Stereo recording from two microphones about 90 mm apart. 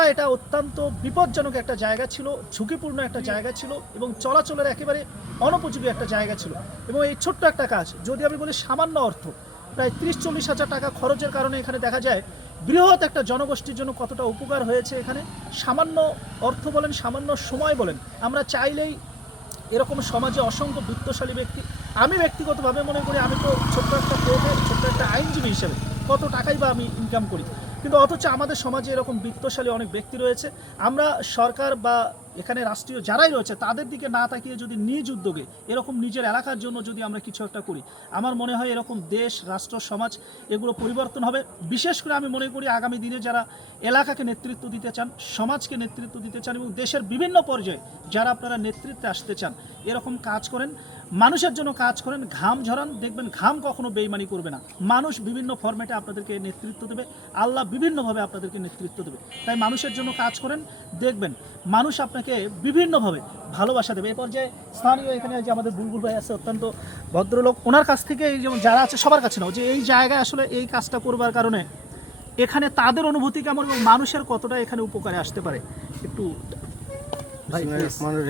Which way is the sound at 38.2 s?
75° right (ahead or behind).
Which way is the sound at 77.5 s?
30° right (ahead or behind).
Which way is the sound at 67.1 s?
25° right (ahead or behind).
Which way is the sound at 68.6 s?
35° right (ahead or behind).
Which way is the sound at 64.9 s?
35° right (ahead or behind).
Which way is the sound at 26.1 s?
45° right (ahead or behind).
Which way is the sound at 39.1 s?
45° right (ahead or behind).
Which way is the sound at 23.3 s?
25° left (ahead or behind).